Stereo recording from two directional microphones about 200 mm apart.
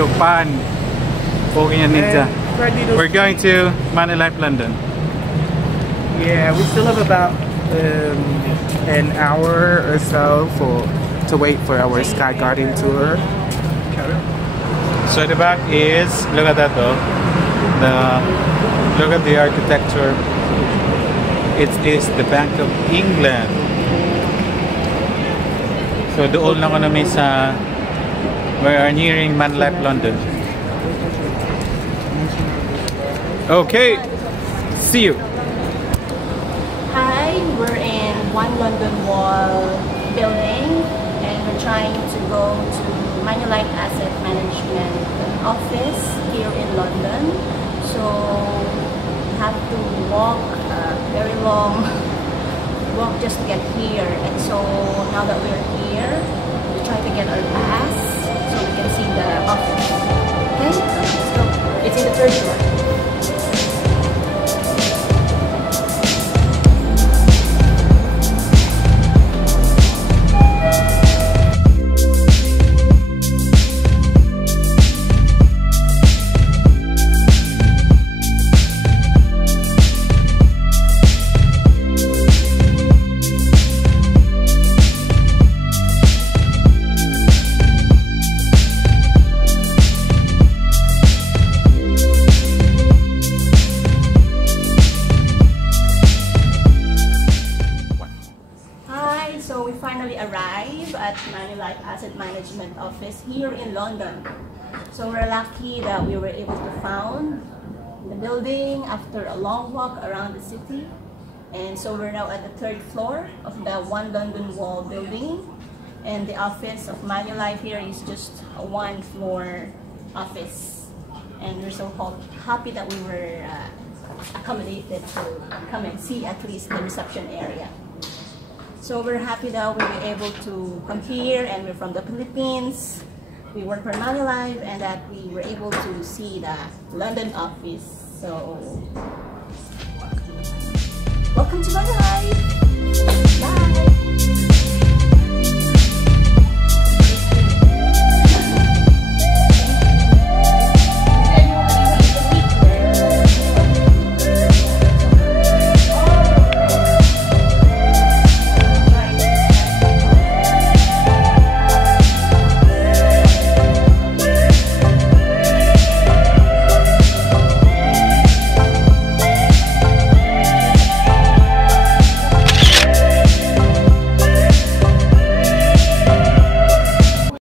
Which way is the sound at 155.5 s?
Centre (ahead or behind).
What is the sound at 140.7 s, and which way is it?
Music, centre (ahead or behind).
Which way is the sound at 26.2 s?
5° left (ahead or behind).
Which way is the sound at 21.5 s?
5° left (ahead or behind).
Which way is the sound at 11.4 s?
20° left (ahead or behind).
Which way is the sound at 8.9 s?
15° left (ahead or behind).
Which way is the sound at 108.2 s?
15° right (ahead or behind).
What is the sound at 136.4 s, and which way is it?
A woman's voice, 15° right (ahead or behind).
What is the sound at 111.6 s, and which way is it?
A woman's voice, 15° right (ahead or behind).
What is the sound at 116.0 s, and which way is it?
A woman's voice, 15° right (ahead or behind).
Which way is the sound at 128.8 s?
15° right (ahead or behind).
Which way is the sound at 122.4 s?
10° right (ahead or behind).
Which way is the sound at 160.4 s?
Centre (ahead or behind).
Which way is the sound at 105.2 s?
10° right (ahead or behind).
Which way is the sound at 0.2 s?
10° right (ahead or behind).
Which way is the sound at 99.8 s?
5° right (ahead or behind).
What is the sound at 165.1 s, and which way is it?
Music, centre (ahead or behind).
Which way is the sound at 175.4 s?
Centre (ahead or behind).